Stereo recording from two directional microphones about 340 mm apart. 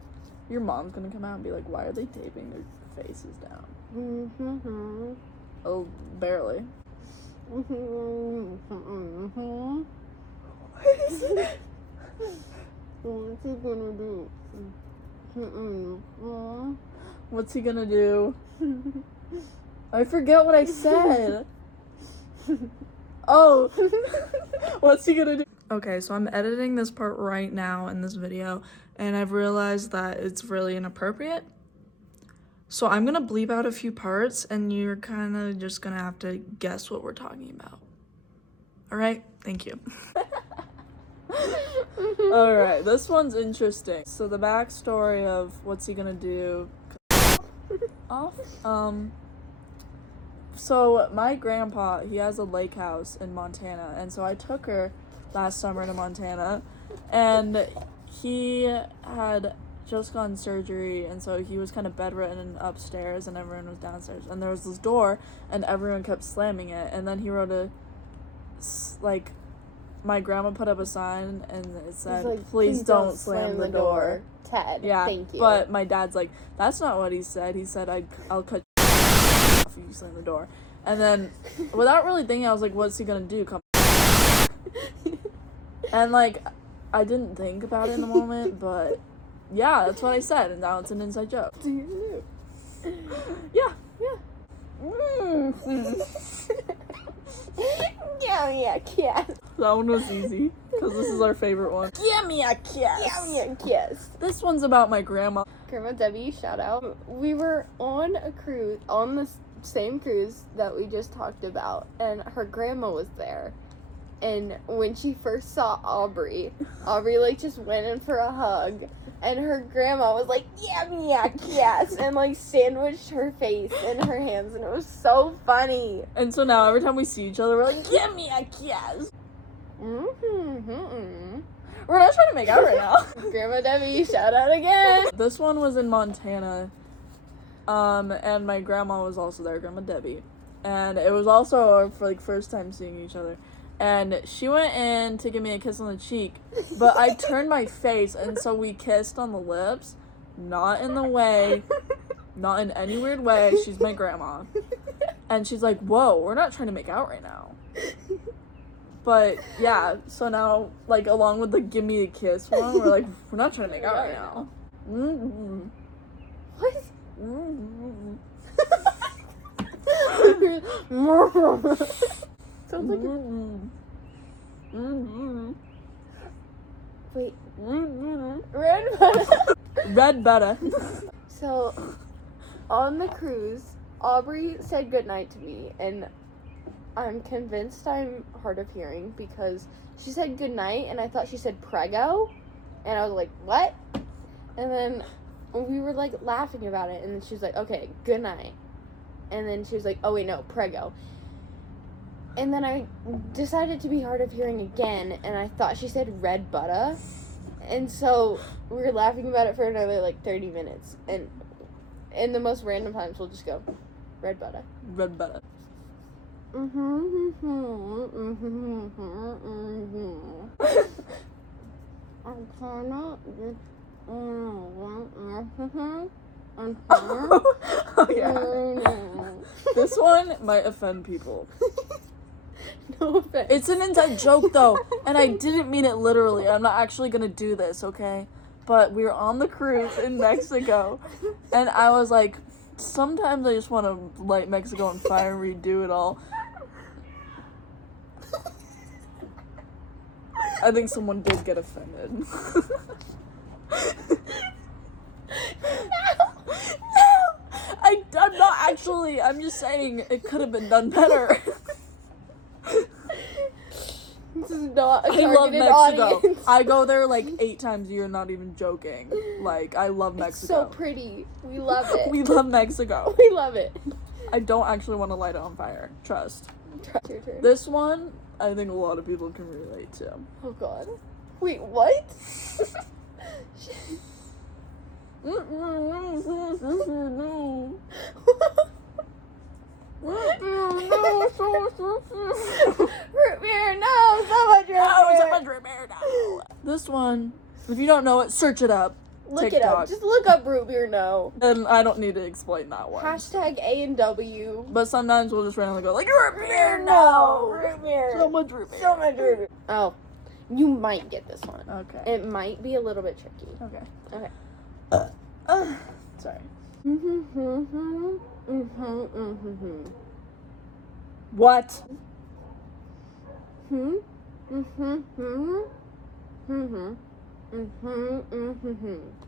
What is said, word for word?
Your mom's gonna come out and be like, why are they taping their faces down? Mm-hmm. Oh, barely. Mm-hmm. Mm-hmm. What is it? What's he gonna do? Mm-mm. What's he gonna do? I forget what I said. Oh. What's he gonna do? Okay, so I'm editing this part right now in this video, and I've realized that it's really inappropriate. So I'm gonna bleep out a few parts, and you're kind of just gonna have to guess what we're talking about. All right? Thank you. All right, this one's interesting. So the backstory of what's he gonna do off um so my grandpa, he has a lake house in Montana, and so I took her last summer to Montana, and he had just gotten surgery, and so he was kind of bedridden upstairs and everyone was downstairs, and there was this door and everyone kept slamming it, and then he wrote a like my grandma put up a sign and it said, like, please, please don't, don't slam, slam the, the door. door. Ted, yeah, thank you. But my dad's like, that's not what he said. He said, I, I'll cut you off if you slam the door. And then, without really thinking, I was like, what's he gonna do? Come And, like, I didn't think about it in the moment, but, yeah, that's what I said, and now it's an inside joke. What do you do? Yeah, yeah. Mm. Give me a kiss. That one was easy, because this is our favorite one. Give me a kiss. Give me a kiss. This one's about my grandma. Grandma Debbie, shout out. We were on a cruise, on the same cruise that we just talked about, and her grandma was there. And when she first saw Aubrey, Aubrey, like, just went in for a hug. And her grandma was like, yeah, yeah, yes, and, like, sandwiched her face in her hands, and it was so funny. And so now, every time we see each other, we're like, give me a kiss. Mm-hmm, mm-hmm. We're not trying to make out right now. Grandma Debbie, shout out again. This one was in Montana, um, and my grandma was also there, Grandma Debbie. And it was also our, like, first time seeing each other. And she went in to give me a kiss on the cheek, but I turned my face, and so we kissed on the lips. Not in the way, not in any weird way. She's my grandma. And she's like, whoa, we're not trying to make out right now. But, yeah, so now, like, along with the give me a kiss one, we're like, we're not trying to make out right now. Mm-hmm. What? Mm-hmm. Sounds like mm-hmm. Wait. Red butter. Red butter. So, on the cruise, Aubrey said goodnight to me, and I'm convinced I'm hard of hearing because she said goodnight, and I thought she said prego, and I was like, what? And then we were, like, laughing about it, and then she was like, okay, goodnight. And then she was like, oh, wait, no, prego. And then I decided to be hard of hearing again, and I thought she said red butter. And so we were laughing about it for another, like, thirty minutes. And in the most random times, we'll just go, red butter. Red butter. Mm-hmm, mm-hmm, mm-hmm, mm-hmm, mm-hmm. I cannot... Mm-hmm. Oh, yeah. This one might offend people. No offense. It's an inside joke, though, and I didn't mean it literally. I'm not actually gonna do this, okay? But we were on the cruise in Mexico, and I was like, sometimes I just want to light Mexico on fire and redo it all. I think someone did get offended. I, I'm not actually, I'm just saying it could have been done better. This is not a I love Mexico. Audience. I go there like eight times a year, not even joking. Like, I love Mexico. It's so pretty. We love it. We love Mexico. We love it. I don't actually want to light it on fire. Trust. Trust. Your turn. This one, I think a lot of people can relate to. Oh, God. Wait, what? Root beer, no, so much root beer. No, so much root beer, no. This one, if you don't know it, search it up. Look TikTok. It up. Just look up root beer, no. And I don't need to explain that one. Hashtag A and W. But sometimes we'll just randomly go like, root beer, no. Root beer. So much root beer. So much root beer. Oh, you might get this one. Okay. It might be a little bit tricky. Okay. Okay. Uh, uh, sorry. Mm-hmm, mm-hmm, mm-hmm, mm-hmm. What? Hmm? Mm-hmm, mm-hmm, mm-hmm, mm-hmm, mm-hmm.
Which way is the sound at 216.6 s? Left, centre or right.
Centre.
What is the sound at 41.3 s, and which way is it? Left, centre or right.
Gasp, centre.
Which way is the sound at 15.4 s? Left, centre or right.
Centre.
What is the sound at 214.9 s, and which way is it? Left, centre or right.
A woman's voice, centre.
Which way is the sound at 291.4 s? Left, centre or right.
Centre.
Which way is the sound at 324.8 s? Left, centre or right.
Centre.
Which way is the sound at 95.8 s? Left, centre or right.
Centre.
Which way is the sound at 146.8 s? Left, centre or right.
Centre.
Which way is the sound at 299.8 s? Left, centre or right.
Centre.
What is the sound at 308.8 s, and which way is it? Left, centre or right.
Speech, centre.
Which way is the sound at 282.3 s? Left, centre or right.
Centre.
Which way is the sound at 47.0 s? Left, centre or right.
Centre.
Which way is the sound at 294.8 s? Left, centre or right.
Centre.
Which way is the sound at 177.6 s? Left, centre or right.
Centre.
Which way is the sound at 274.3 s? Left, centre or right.
Centre.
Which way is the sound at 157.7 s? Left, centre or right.
Centre.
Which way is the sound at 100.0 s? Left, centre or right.
Centre.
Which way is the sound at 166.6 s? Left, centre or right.
Centre.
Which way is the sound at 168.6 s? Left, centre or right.
Centre.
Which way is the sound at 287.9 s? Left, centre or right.
Centre.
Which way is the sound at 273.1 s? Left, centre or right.
Centre.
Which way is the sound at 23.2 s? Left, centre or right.
Centre.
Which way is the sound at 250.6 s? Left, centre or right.
Centre.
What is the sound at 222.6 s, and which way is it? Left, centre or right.
Speech, centre.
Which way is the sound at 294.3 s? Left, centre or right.
Centre.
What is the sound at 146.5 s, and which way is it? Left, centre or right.
A woman's voice, centre.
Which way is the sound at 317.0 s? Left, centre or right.
Centre.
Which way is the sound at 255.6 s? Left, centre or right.
Centre.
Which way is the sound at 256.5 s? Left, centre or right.
Centre.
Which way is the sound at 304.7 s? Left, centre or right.
Centre.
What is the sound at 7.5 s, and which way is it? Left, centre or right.
Speech, centre.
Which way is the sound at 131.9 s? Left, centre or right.
Centre.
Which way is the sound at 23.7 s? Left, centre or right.
Centre.